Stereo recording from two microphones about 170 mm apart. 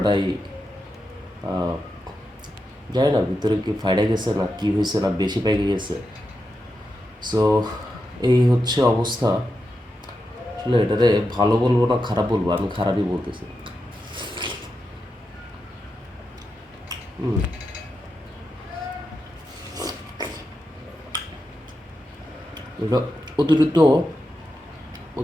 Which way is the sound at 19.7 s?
20° right (ahead or behind).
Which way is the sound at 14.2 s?
30° right (ahead or behind).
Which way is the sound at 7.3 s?
20° right (ahead or behind).